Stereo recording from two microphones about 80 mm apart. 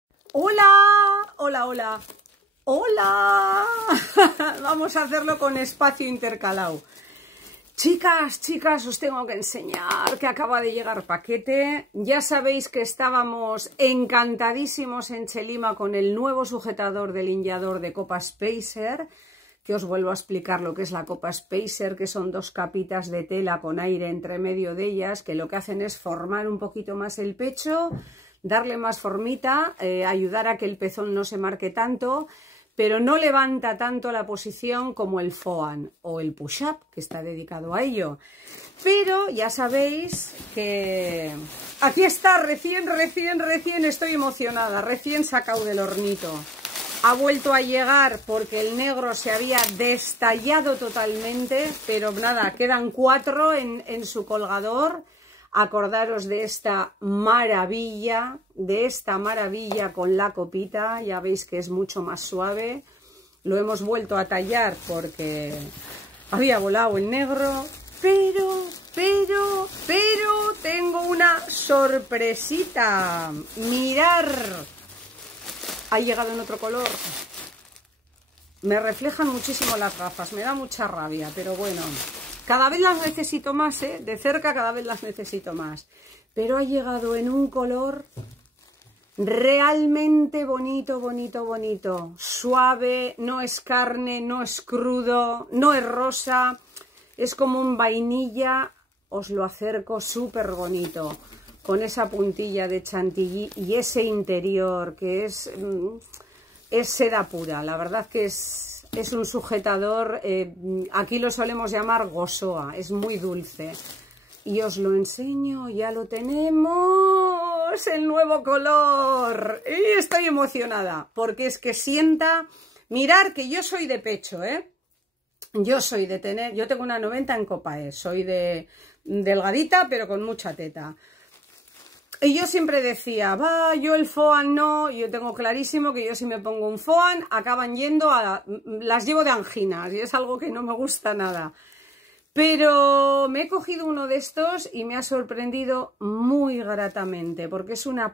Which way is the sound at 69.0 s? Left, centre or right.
Right.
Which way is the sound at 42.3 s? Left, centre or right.
Right.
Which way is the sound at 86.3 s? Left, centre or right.
Right.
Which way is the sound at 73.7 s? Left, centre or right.
Right.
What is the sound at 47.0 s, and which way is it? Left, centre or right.
Speech, right.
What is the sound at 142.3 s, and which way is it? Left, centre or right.
A woman's voice, right.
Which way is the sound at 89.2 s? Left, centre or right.
Right.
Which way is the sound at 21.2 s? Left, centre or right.
Right.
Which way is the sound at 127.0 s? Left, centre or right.
Right.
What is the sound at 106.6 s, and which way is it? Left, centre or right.
Speech, right.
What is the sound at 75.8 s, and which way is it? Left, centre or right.
Speech, right.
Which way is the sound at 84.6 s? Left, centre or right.
Right.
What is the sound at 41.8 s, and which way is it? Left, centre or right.
Speech, right.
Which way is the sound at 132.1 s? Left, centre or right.
Right.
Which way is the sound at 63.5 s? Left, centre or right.
Right.